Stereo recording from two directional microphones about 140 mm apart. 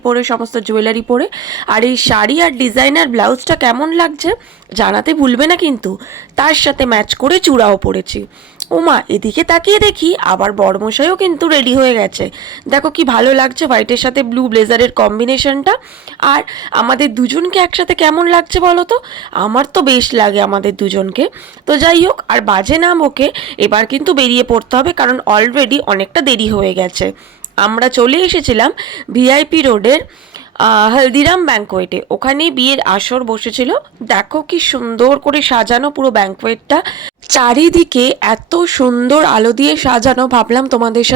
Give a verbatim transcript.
পরে সমস্ত জুয়েলারি পরে। আর এই শাড়ি আর ডিজাইনার ব্লাউজটা কেমন লাগছে জানাতে ভুলবে না কিন্তু। তার সাথে ম্যাচ করে চূড়াও পরেছি। ওমা, এদিকে তাকিয়ে দেখি আবার বড়মশাইও কিন্তু রেডি হয়ে গেছে। দেখো কি ভালো লাগছে হোয়াইটের সাথে ব্লু ব্লেজারের কম্বিনেশনটা। আর আমাদের দুজনকে একসাথে কেমন লাগছে বলো তো? আমার তো বেশ লাগে আমাদের দুজনকে। তো যাই হোক, আর বাজে না বকে এবার কিন্তু বেরিয়ে পড়তে হবে, কারণ অলরেডি অনেকটা দেরি হয়ে গেছে। আমরা চলে এসেছিলাম ভিআইপি রোডের হলদিরাম ব্যাঙ্কোয়েটে। ওখানে বিয়ের আসর বসেছিল। দেখো কি সুন্দর করে সাজানো পুরো ব্যাঙ্কোয়েটটা, চারিদিকে এত সুন্দর আলো দিয়ে সাজানো। ভাবলাম তোমাদের সাথে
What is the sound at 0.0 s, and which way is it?
Speech, 25° right (ahead or behind).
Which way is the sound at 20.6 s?
40° right (ahead or behind).